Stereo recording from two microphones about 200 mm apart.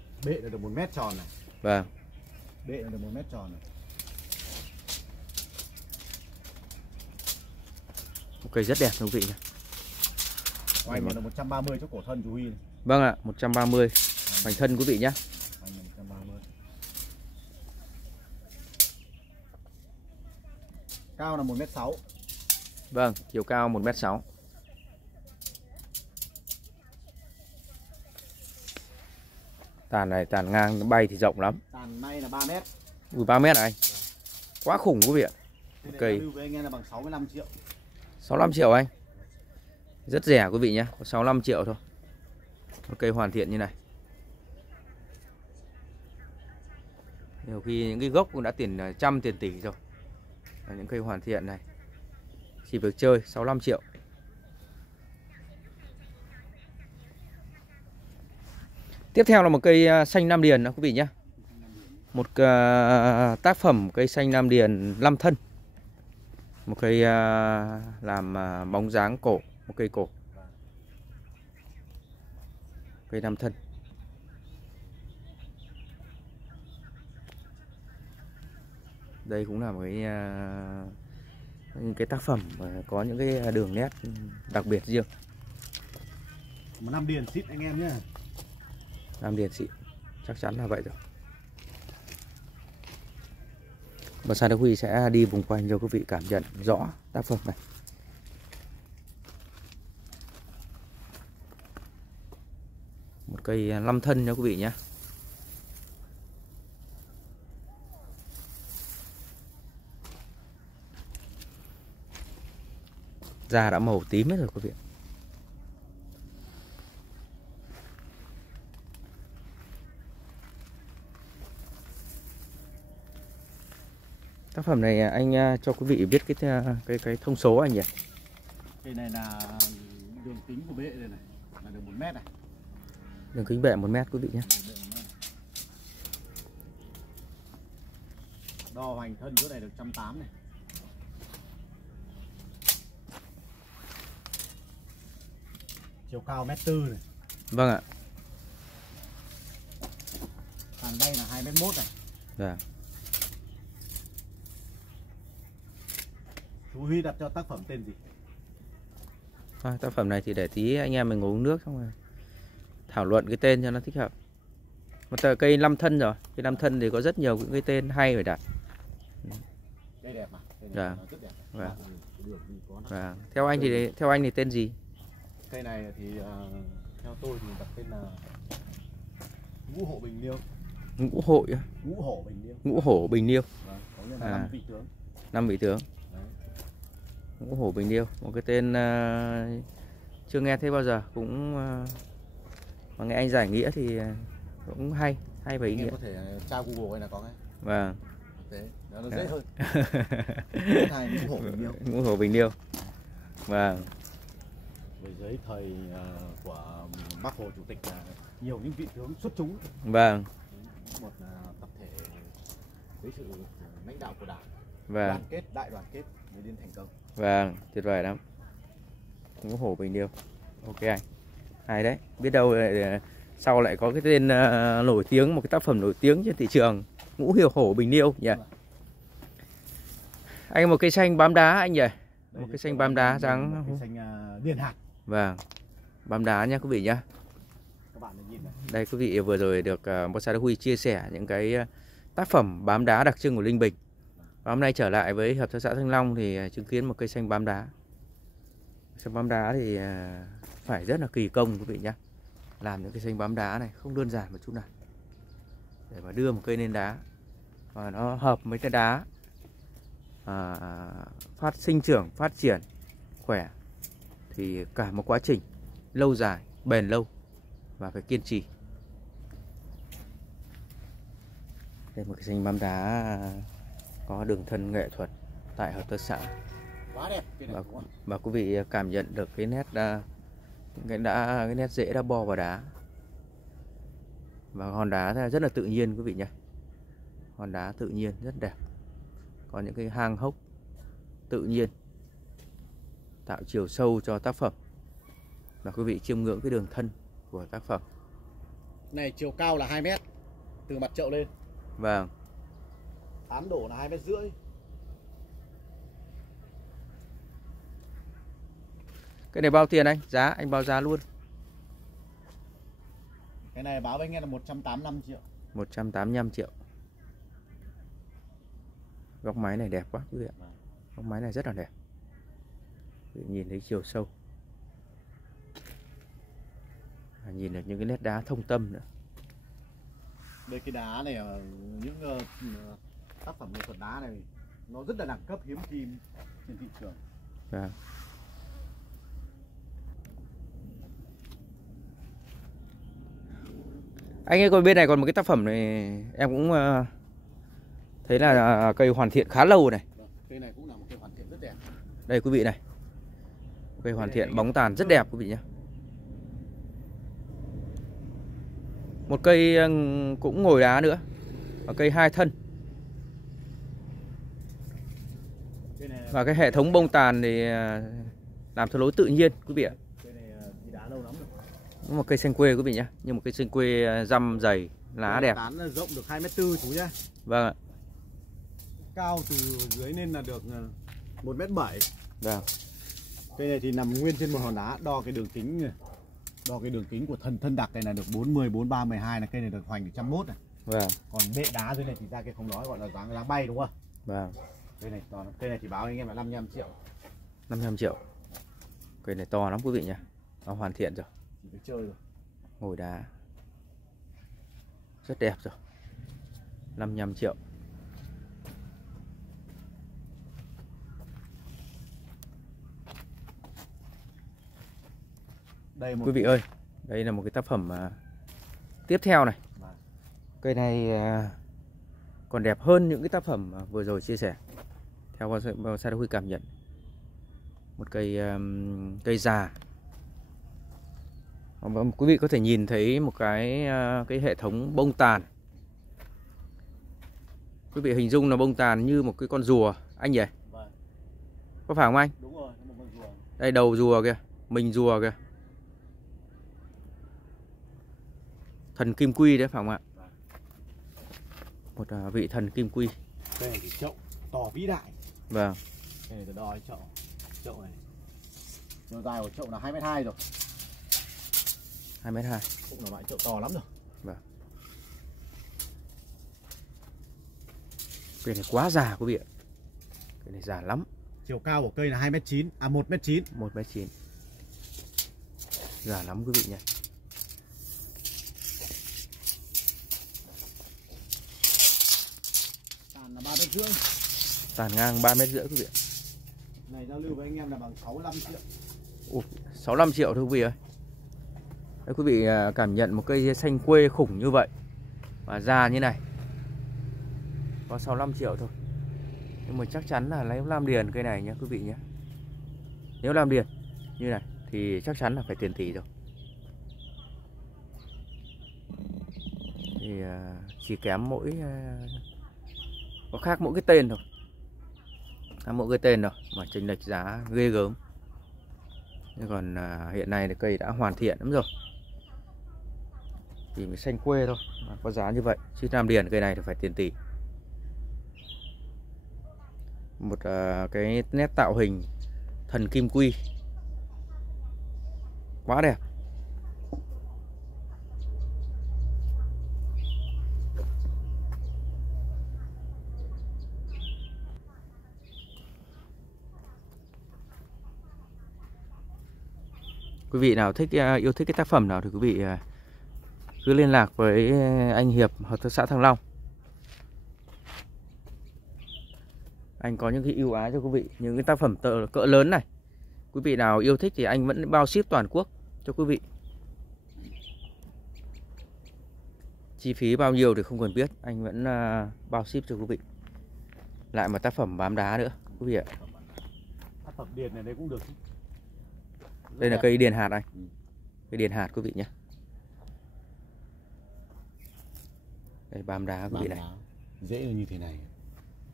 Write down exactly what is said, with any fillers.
Bệ là được một mét tròn này. Vâng. Bệ là được một mét tròn này. Một cây rất đẹp thưa quý vị nhé. Hoành là một trăm ba mươi cho cổ thân chú Huy này. Vâng ạ, một trăm ba mươi. Hoành thân quý vị nhé. Hoành một trăm ba mươi. Cao là một mét sáu. Vâng, chiều cao một mét sáu. Tàn này, tàn ngang bay thì rộng lắm. Tàn nay là ba mét. Ui, ba mét anh. Quá khủng quý vị ạ. Cây okay. Với anh em là bằng sáu mươi lăm triệu. sáu mươi lăm triệu anh. Rất rẻ quý vị nhé, có sáu mươi lăm triệu thôi. Một cây hoàn thiện như này. Nhiều khi những cái gốc cũng đã tiền trăm tiền tỷ rồi. Là những cây hoàn thiện này chỉ việc chơi sáu mươi lăm triệu. Tiếp theo là một cây xanh Nam Điền đó quý vị nhé. Một uh, tác phẩm cây xanh Nam Điền năm thân. Một cây uh, làm uh, bóng dáng cổ, một cây cổ. Cây năm thân. Đây cũng là một cái uh, cái tác phẩm uh, có những cái đường nét đặc biệt riêng. Một Nam Điền xịn anh em nhé. Nam Điền xịn, chắc chắn là vậy rồi. Và sau đó Huy sẽ đi vùng quanh cho quý vị cảm nhận rõ tác phẩm này. Một cây năm thân nha quý vị nhé. Da đã màu tím hết rồi quý vị. Tác phẩm này anh cho quý vị biết cái cái cái thông số anh nhỉ? Cây này là đường kính của bệ đây này, là được một mét này. Đường kính bệ một mét quý vị nhé. Đo hoành thân chỗ này được một trăm tám mươi này. Chiều cao mét tư này. Vâng ạ. Tàn đây là hai mét mốt này. Dạ. Chú Huy đặt cho tác phẩm tên gì? À, tác phẩm này thì để tí anh em mình ngồi uống nước xong rồi thảo luận cái tên cho nó thích hợp. Một tờ cây năm thân rồi, cây năm thân thì có rất nhiều những cái tên hay phải đặt. Đây đẹp mà, tên này nó rất đẹp. Vâng. Vâng. Theo anh thì theo anh thì tên gì? Cây này thì uh, theo tôi thì đặt tên là Ngũ Hổ Bình Liêu. Ngũ Hội á? Ngũ Hổ Bình Liêu. Ngũ Hổ Bình Liêu. Vâng, có nghĩa là à, năm vị tướng. Năm vị tướng. Đấy. Ngũ Hổ Bình Liêu, một cái tên uh, chưa nghe thấy bao giờ, cũng uh, mà nghe anh giải nghĩa thì cũng hay, hay và ý nghĩa. Có thể tra Google hay là có ngay. Vâng. Thế, đó nó dễ hơn. Ngũ Hổ Bình Liêu. Ngũ Hổ Bình Liêu. Vâng. Với giấy thời uh, của Bác Hồ Chủ tịch là nhiều những vị tướng xuất chúng. Vâng. Một uh, tập thể với sự lãnh đạo của Đảng. Vâng. Đoàn kết, đại đoàn kết mới đến thành công. Vâng, tuyệt vời lắm. Ngũ Hổ Bình Liêu. Ok anh. Hay đấy. Biết đâu lại, sau lại có cái tên uh, nổi tiếng, một cái tác phẩm nổi tiếng trên thị trường. Ngũ Hiều Hổ Bình Liêu nhỉ. Vâng. Anh một cây xanh bám đá anh nhỉ? Đây, một cây xanh bám đá dáng cây xanh uh, điền hạt. Vâng. Bám đá nha quý vị nhá. Các bạn nhìn này. Đây quý vị vừa rồi được uh, Bonsai Huy chia sẻ những cái uh, tác phẩm bám đá đặc trưng của Linh Bình. Và hôm nay trở lại với hợp tác xã Thanh Long thì chứng kiến một cây xanh bám đá. Xanh bám đá thì phải rất là kỳ công quý vị nhé. Làm những cây xanh bám đá này không đơn giản một chút nào. Để mà đưa một cây lên đá và nó hợp với cái đá à, phát sinh trưởng, phát triển khỏe thì cả một quá trình lâu dài, bền lâu và phải kiên trì. Đây một cây xanh bám đá có đường thân nghệ thuật tại hợp tác xã. Quá đẹp. Và, và quý vị cảm nhận được cái nét cái đã cái nét rễ đã bo vào đá. Và hòn đá rất là tự nhiên quý vị nhé. Hòn đá tự nhiên rất đẹp. Có những cái hang hốc tự nhiên tạo chiều sâu cho tác phẩm. Và quý vị chiêm ngưỡng cái đường thân của tác phẩm. Này chiều cao là hai mét từ mặt chậu lên. Vâng. Tán đổ là hai mét rưỡi. Cái này bao tiền anh? Giá anh báo giá luôn. Cái này báo với anh em là một trăm tám mươi lăm triệu. một trăm tám mươi lăm triệu. Góc máy này đẹp quá quý vị ạ. Góc máy này rất là đẹp. Quý vị nhìn thấy chiều sâu. À, nhìn được những cái nét đá thông tâm nữa. Đây cái đá này, những uh, tác phẩm nghệ thuật đá này nó rất là đẳng cấp, hiếm khi trên thị trường. Vâng. Anh ấy còn bên này còn một cái tác phẩm này em cũng uh, thấy là uh, cây hoàn thiện khá lâu này. Vâng, cây này cũng là một cây hoàn thiện rất đẹp. Đây quý vị này. Cây hoàn thiện này, bóng tàn rất đẹp quý vị nhé. Một cây cũng ngồi đá nữa. Và cây hai thân. Và cái hệ thống bông tàn thì làm theo lối tự nhiên quý vị ạ. Một cây xanh quê quý vị nhé. Nhưng một cây xanh quê răm dày, lá đẹp. Tán rộng được hai mét tư chú nhé. Vâng ạ. Cao từ dưới lên là được một mét bảy. Vâng. Cây này thì nằm nguyên trên một hòn đá. Đo cái đường kính này. Đo cái đường kính của thân thân đặc này là được bốn mươi, bốn mươi ba, mười hai này, cây này được hoành một trăm mốt này. Vâng. Còn bệ đá dưới này thì ra cái không nói, gọi là dáng dáng bay đúng không? Vâng. Cây này to lắm. Cây này thì báo anh em là năm mươi lăm triệu. năm mươi lăm triệu. Cây này to lắm quý vị nhỉ. Nó hoàn thiện rồi. Chỉ phải chơi rồi. Ngồi đá. Rất đẹp rồi. năm mươi lăm triệu. Đây một quý vị ơi, đây là một cái tác phẩm uh, tiếp theo này. Cây này uh, còn đẹp hơn những cái tác phẩm uh, vừa rồi chia sẻ. Theo Bonsai Đá Huy cảm nhận. Một cây um, cây già. um, Quý vị có thể nhìn thấy một cái uh, cái hệ thống bông tàn. Quý vị hình dung là bông tàn như một cái con rùa anh nhỉ? Vâng. Có phải không anh? Đúng rồi, một con rùa. Đây đầu rùa kìa, mình rùa kìa. Thần kim quy đấy phải không ạ? Một uh, vị thần kim quy. Đây là chậu to vĩ đại. Vâng. Đây là đo cái chậu. Chậu này chiều dài của chậu là hai mét hai rồi. hai mét hai. Cũng là loại chậu to lắm rồi. Vâng. Cây này quá già quý vị ạ. Cây này già lắm. Chiều cao của cây là hai mét chín, à một mét chín. một mét chín. Già lắm quý vị nhé. Tàn là ba mét rưỡi. Tàn ngang ba mét rưỡi quý vị ạ. Này giao lưu với anh em là bằng sáu mươi lăm triệu. Ủa, sáu mươi lăm triệu thưa quý vị ơi. Đấy, quý vị cảm nhận một cây xanh quê khủng như vậy và già như này có sáu mươi lăm triệu thôi. Nhưng mà chắc chắn là lấy làm điền cây này nhé quý vị nhé. Nếu làm điền như này thì chắc chắn là phải tiền tỷ rồi. Thì chỉ kém mỗi có khác mỗi cái tên thôi. À, mỗi cái tên rồi mà chênh lệch giá ghê gớm. Nhưng còn à, hiện nay thì cây đã hoàn thiện lắm rồi. Chỉ mới xanh quê thôi mà có giá như vậy. Chứ làm điền cây này thì phải tiền tỷ. Một à, cái nét tạo hình thần kim quy quá đẹp. Quý vị nào thích yêu thích cái tác phẩm nào thì quý vị cứ liên lạc với anh Hiệp hợp tác xã Thăng Long. Anh có những cái ưu ái cho quý vị, những cái tác phẩm tờ, cỡ lớn này. Quý vị nào yêu thích thì anh vẫn bao ship toàn quốc cho quý vị. Chi phí bao nhiêu thì không cần biết, anh vẫn bao ship cho quý vị. Lại một tác phẩm bám đá nữa quý vị ạ. Tác phẩm điền này đấy cũng được. Đây là cây điền hạt anh. Cây điền hạt quý vị nhé. Đây bám đá quý vị này. Dễ như thế này.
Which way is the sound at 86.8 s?
55° left (ahead or behind).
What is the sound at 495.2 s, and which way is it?
Speech, 5° left (ahead or behind).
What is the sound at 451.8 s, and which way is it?
Speech, 10° left (ahead or behind).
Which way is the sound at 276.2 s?
60° left (ahead or behind).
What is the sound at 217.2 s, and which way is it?
Speech, 5° left (ahead or behind).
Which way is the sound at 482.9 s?
40° right (ahead or behind).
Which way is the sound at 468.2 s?
5° right (ahead or behind).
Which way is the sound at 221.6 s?
10° left (ahead or behind).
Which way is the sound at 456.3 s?
25° right (ahead or behind).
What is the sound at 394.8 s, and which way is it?
Speech, centre (ahead or behind).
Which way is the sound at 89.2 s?
Centre (ahead or behind).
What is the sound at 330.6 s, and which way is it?
Speech, 35° left (ahead or behind).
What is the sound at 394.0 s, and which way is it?
Speech, 20° left (ahead or behind).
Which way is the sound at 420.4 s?
15° left (ahead or behind).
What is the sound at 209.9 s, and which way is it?
Speech, 5° right (ahead or behind).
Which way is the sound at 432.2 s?
5° right (ahead or behind).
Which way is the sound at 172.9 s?
Centre (ahead or behind).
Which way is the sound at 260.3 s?
15° left (ahead or behind).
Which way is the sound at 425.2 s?
10° left (ahead or behind).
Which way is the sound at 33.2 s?
Centre (ahead or behind).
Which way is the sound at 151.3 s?
5° right (ahead or behind).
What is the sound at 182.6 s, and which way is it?
Speech, centre (ahead or behind).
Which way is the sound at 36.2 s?
15° right (ahead or behind).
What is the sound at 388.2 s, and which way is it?
Speech, 20° left (ahead or behind).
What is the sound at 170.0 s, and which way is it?
Speech, 25° right (ahead or behind).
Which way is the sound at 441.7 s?
Centre (ahead or behind).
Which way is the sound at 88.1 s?
20° left (ahead or behind).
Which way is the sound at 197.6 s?
Centre (ahead or behind).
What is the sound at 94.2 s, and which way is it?
Speech, 20° right (ahead or behind).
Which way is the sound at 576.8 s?
Centre (ahead or behind).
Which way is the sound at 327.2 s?
Centre (ahead or behind).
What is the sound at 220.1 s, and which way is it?
Speech, centre (ahead or behind).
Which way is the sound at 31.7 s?
15° right (ahead or behind).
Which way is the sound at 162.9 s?
Centre (ahead or behind).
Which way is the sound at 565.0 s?
5° left (ahead or behind).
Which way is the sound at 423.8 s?
15° left (ahead or behind).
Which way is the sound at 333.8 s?
15° left (ahead or behind).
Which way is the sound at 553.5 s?
5° right (ahead or behind).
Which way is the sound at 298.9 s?
45° left (ahead or behind).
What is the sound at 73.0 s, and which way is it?
Speech, centre (ahead or behind).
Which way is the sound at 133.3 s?
15° right (ahead or behind).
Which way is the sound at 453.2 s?
20° right (ahead or behind).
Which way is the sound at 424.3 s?
Centre (ahead or behind).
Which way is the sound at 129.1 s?
15° left (ahead or behind).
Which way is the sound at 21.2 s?
15° right (ahead or behind).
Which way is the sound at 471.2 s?
60° right (ahead or behind).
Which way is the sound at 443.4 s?
Centre (ahead or behind).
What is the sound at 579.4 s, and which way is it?
Speech, 10° left (ahead or behind).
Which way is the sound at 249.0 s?
10° left (ahead or behind).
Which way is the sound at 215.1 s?
15° right (ahead or behind).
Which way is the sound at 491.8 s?
15° left (ahead or behind).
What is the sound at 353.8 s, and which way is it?
Speech, 5° left (ahead or behind).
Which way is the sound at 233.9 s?
40° left (ahead or behind).